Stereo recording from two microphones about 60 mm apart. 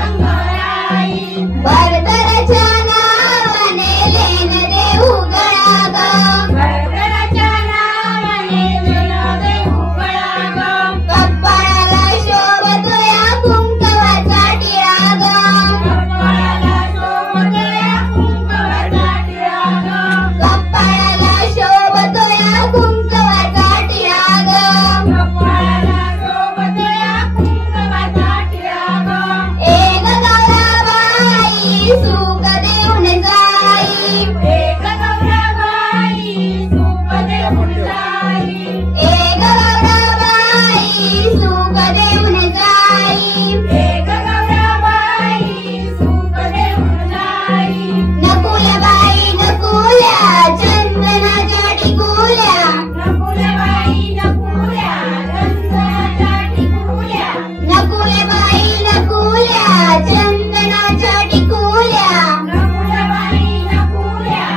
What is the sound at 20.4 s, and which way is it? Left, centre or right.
Music, left.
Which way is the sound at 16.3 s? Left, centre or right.
Centre.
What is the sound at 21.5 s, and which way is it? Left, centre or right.
Music, left.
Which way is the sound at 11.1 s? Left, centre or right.
Left.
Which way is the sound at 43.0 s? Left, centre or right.
Left.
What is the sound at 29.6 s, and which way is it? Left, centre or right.
Music, left.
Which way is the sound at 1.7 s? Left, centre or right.
Left.